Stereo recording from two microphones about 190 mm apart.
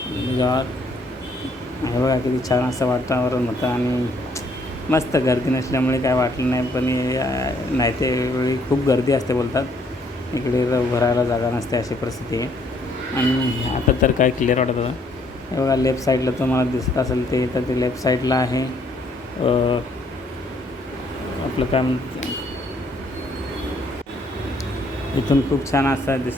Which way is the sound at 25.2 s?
25° left (ahead or behind).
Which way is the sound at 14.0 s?
45° left (ahead or behind).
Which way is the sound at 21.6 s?
30° left (ahead or behind).